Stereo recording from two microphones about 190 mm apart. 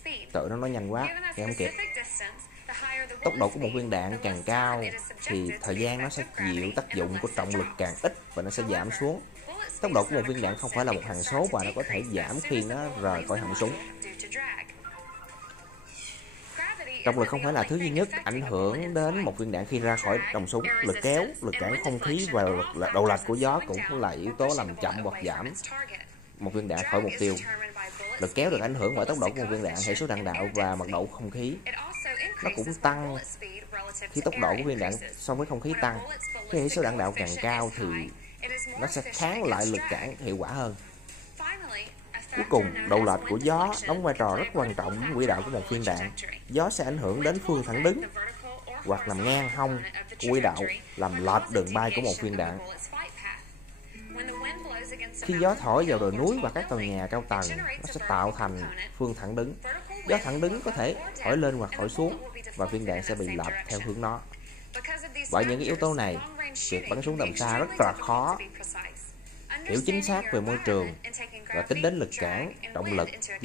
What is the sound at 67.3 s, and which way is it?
Speech, 20° left (ahead or behind).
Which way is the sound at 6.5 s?
25° left (ahead or behind).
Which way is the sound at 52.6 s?
60° right (ahead or behind).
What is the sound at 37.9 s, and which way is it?
Music, 50° right (ahead or behind).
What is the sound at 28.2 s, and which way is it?
Speech, 20° left (ahead or behind).